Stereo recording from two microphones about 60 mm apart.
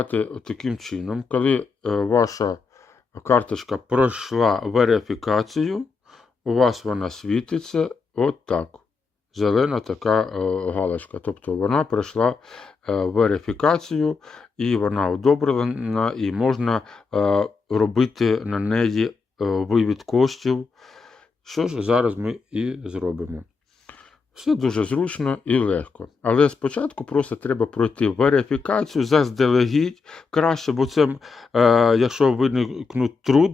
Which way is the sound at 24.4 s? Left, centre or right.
Centre.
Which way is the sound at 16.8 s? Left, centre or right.
Centre.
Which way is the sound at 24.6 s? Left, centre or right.
Centre.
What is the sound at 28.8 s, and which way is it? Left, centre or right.
Speech, centre.